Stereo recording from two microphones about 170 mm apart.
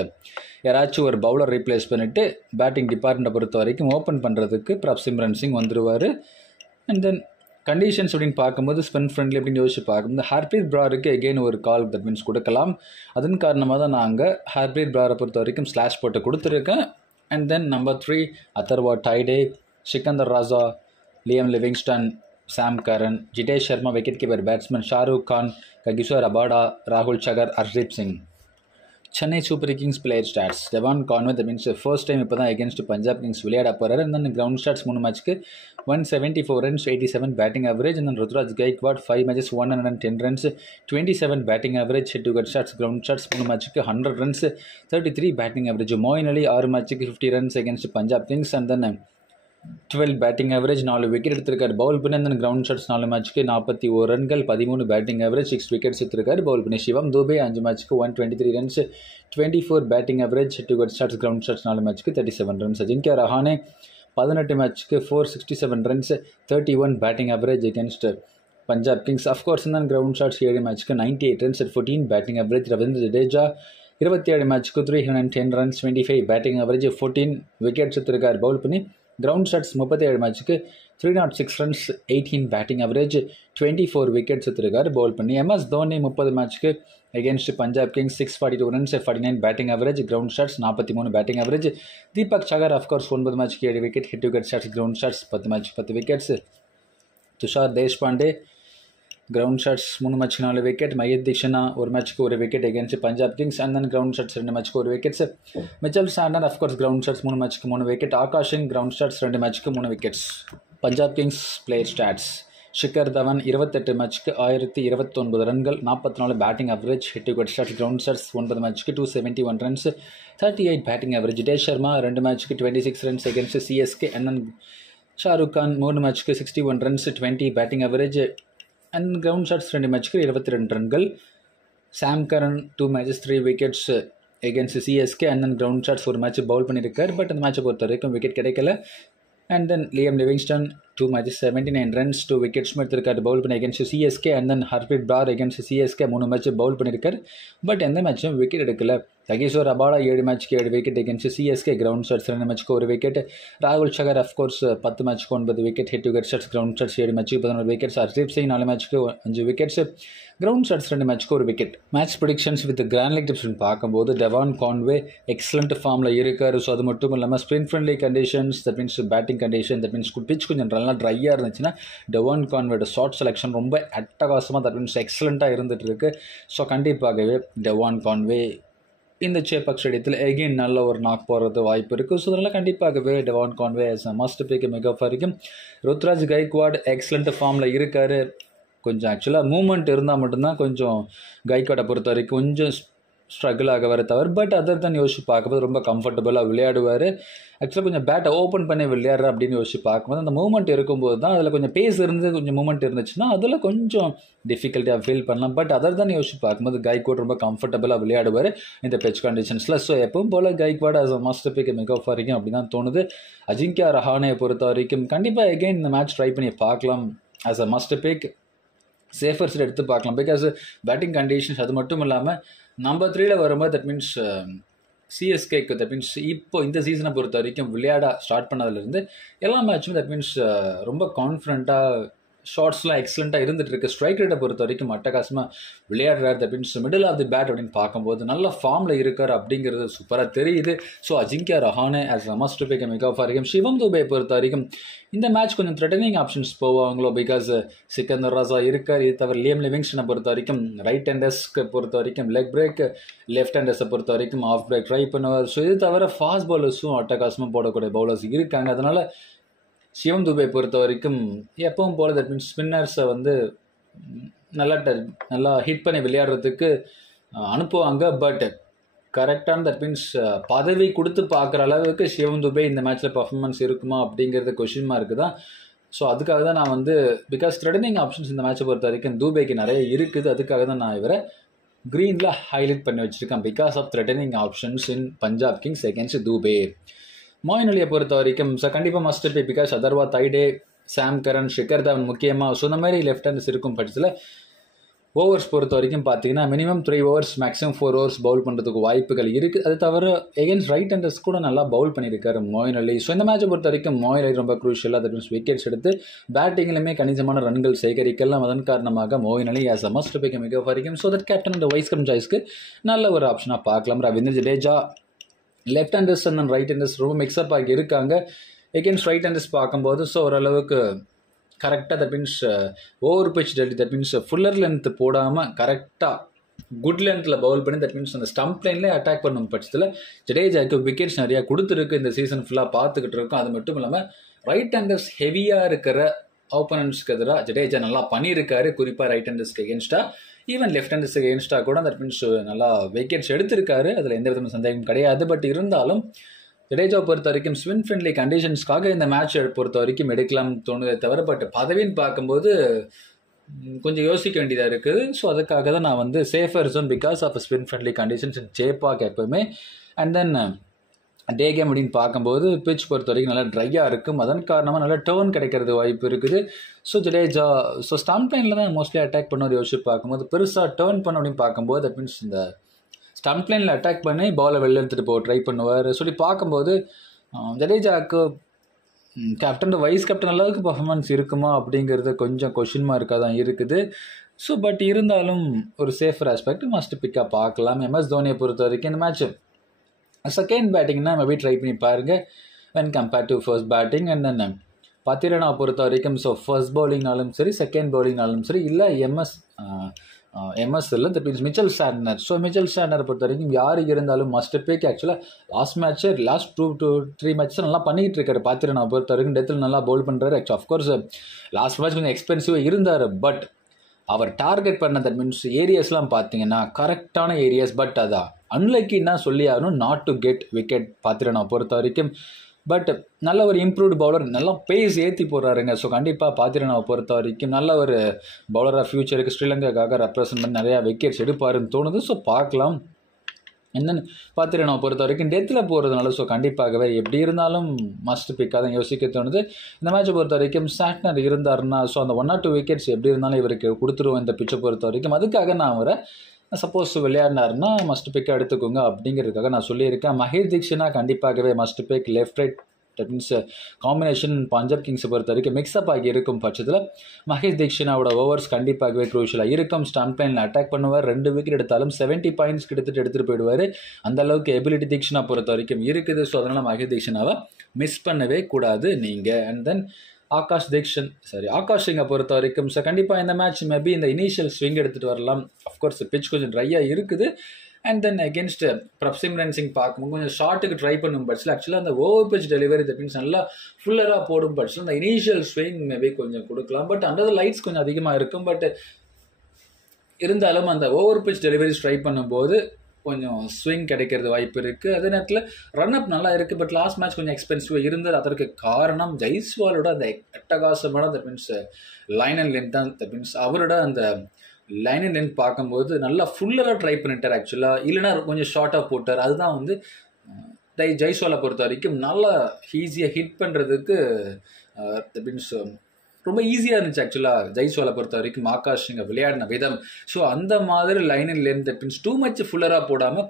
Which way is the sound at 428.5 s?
40° right (ahead or behind).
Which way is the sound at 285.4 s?
30° right (ahead or behind).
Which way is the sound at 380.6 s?
35° right (ahead or behind).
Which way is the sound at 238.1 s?
45° right (ahead or behind).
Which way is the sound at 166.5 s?
35° right (ahead or behind).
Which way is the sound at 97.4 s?
40° right (ahead or behind).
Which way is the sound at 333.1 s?
40° right (ahead or behind).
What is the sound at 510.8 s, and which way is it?
Speech, 55° right (ahead or behind).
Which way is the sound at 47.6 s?
40° right (ahead or behind).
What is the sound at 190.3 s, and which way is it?
Speech, 40° right (ahead or behind).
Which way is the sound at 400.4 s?
35° right (ahead or behind).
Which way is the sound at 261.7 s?
40° right (ahead or behind).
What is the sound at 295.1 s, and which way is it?
Speech, 35° right (ahead or behind).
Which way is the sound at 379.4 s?
35° right (ahead or behind).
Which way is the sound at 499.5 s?
50° right (ahead or behind).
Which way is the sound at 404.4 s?
30° right (ahead or behind).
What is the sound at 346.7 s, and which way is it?
A man's voice, 35° right (ahead or behind).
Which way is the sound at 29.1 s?
40° right (ahead or behind).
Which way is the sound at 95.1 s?
45° right (ahead or behind).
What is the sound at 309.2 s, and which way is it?
Speech, 35° right (ahead or behind).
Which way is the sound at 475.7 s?
45° right (ahead or behind).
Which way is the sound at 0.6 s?
40° right (ahead or behind).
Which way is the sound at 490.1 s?
45° right (ahead or behind).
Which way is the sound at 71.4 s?
35° right (ahead or behind).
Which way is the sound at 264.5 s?
40° right (ahead or behind).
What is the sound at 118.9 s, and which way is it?
Speech, 45° right (ahead or behind).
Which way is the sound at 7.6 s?
40° right (ahead or behind).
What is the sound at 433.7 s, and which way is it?
Speech, 35° right (ahead or behind).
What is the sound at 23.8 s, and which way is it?
Speech, 35° right (ahead or behind).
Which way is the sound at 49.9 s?
40° right (ahead or behind).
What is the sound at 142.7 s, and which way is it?
Speech, 40° right (ahead or behind).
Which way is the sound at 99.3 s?
45° right (ahead or behind).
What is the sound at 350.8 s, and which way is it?
Speech, 45° right (ahead or behind).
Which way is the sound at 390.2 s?
35° right (ahead or behind).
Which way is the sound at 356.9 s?
25° right (ahead or behind).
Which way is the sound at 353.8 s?
45° right (ahead or behind).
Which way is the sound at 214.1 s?
40° right (ahead or behind).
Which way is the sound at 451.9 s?
35° right (ahead or behind).